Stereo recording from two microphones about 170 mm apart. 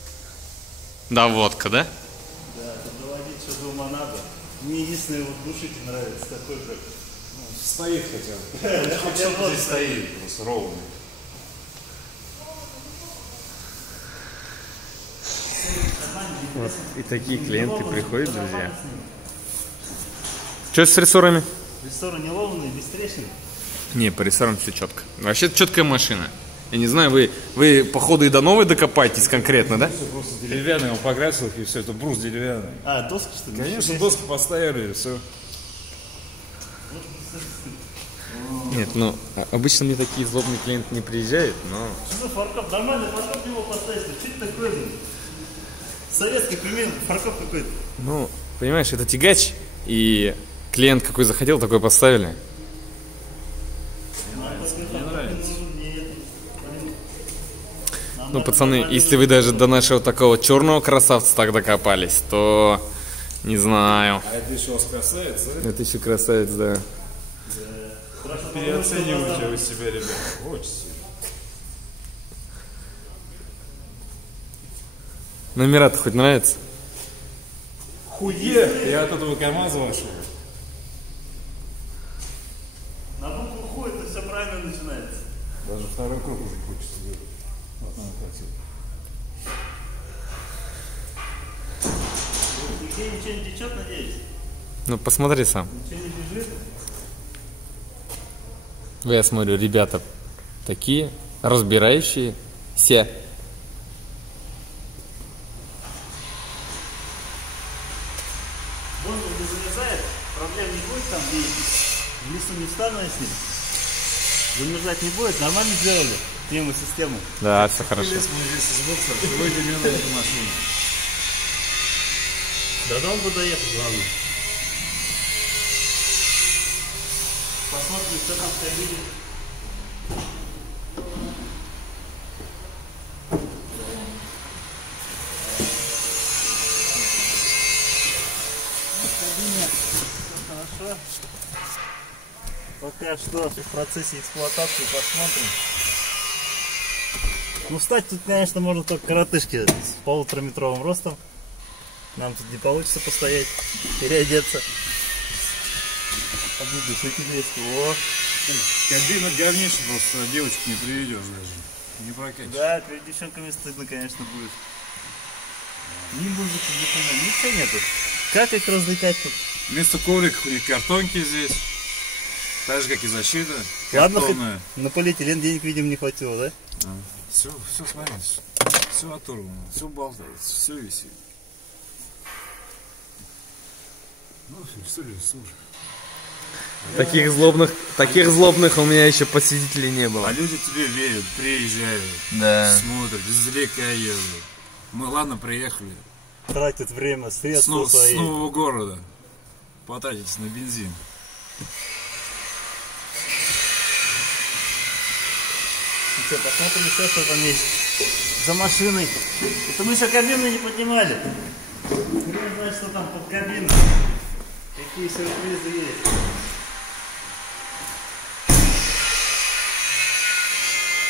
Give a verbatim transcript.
Доводка, да? Да, доводить, что дома надо. Мне единственное, вот душитель нравится такой, как... Ну, стоит хотя бы. Хотя бы здесь стоит, просто ровный. Вот, и такие клиенты приходят, друзья. Что с рессорами? Рессоры не ломаные, без трещин? Не, по рессорам все четко. Вообще четкая машина. Я не знаю, вы, вы походу и до новой докопаетесь конкретно, да? Просто деревянный, он покрасил их и все, это брус деревянный. А, доска что ли? Конечно, доску поставили и все. Нет, ну, обычно мне такие злобные клиенты не приезжают, но... Что за фаркоп? Нормальный фаркоп его поставить, что это такое? Советский пример, фаркоп какой-то. Ну, понимаешь, это тягач, и клиент какой захотел, такой поставили. Ну, пацаны, если вы даже до нашего такого черного красавца так докопались, то не знаю. А это еще красавец, да? Это еще красавец, да. Да. Переоценивайте вы себя, ребята. Очень сильно. Номера-то хоть нравятся? Хуе! Я от этого КамАЗа вошел. На букву ху это все правильно начинается. Даже второй круг уже хочется делать. Вот она хотела. Нигде ничего не течет, надеюсь? Ну посмотри сам. Ничего не бежит? Я смотрю, ребята такие разбирающиеся. Бонда не замерзает, проблем не будет там, где в лесу не встану с ним. Замерзать не будет, нормально сделали пневмосистему. Да, все хорошо. Лес мы здесь с боксом, сегодня не надо эту машину. До дома буду доехать, главное. Посмотрим, что там в кабине. В кабине все хорошо. Пока что в процессе эксплуатации посмотрим. Ну, встать тут, конечно, можно только коротышки с полутораметровым ростом. Нам тут не получится постоять, переодеться. О. Кабина говнейшая, просто девочек не приведешь даже. Не прокатишь. Да, перед девчонками стыдно, конечно, будет. Ни музыки, ни фона, ничего нету. Как их развлекать тут? Вместо ковриков у них картонки здесь. Так же, как и защита. Ладно, на полиэтилен денег, видимо, не хватило, да? А, все, все, смотрите. Все оторвано, все болтается, все висит. Ну, что ли, слушай. Таких злобных, таких злобных у меня еще посетителей не было. А люди тебе верят, приезжают, да. Смотрят, издалека едут. Мы, ладно, приехали. Тратят время, средства с, свои. С нового города. Потратитесь на бензин. Ну что, посмотрим еще, что там есть за машиной. Это мы еще кабину не поднимали. Хрен знает, что там под кабиной. Какие сюрпризы есть.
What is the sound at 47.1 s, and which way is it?
Speech, 80° right.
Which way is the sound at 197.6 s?
Centre (ahead or behind).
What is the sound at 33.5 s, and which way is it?
A man's voice, 25° right (ahead or behind).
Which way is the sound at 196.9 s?
35° right (ahead or behind).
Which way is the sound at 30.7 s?
Centre (ahead or behind).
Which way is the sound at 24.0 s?
15° right (ahead or behind).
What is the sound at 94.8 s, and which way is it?
Speech, centre (ahead or behind).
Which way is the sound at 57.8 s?
Centre (ahead or behind).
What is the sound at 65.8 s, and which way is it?
Speech, 20° right (ahead or behind).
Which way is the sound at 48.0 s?
5° left (ahead or behind).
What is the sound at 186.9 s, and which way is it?
Speech, 20° left (ahead or behind).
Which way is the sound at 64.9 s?
35° right (ahead or behind).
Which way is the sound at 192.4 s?
15° left (ahead or behind).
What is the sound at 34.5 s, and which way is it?
Speech, 15° right (ahead or behind).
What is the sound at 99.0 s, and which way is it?
A man's voice, 30° right (ahead or behind).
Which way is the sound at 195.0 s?
Centre (ahead or behind).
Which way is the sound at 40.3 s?
20° left (ahead or behind).